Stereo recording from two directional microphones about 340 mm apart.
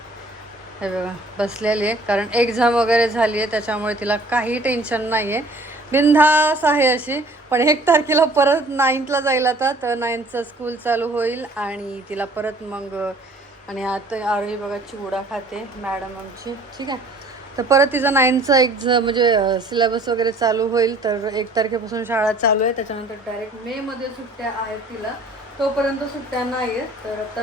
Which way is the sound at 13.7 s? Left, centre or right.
Centre.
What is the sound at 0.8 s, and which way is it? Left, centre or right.
A woman's voice, centre.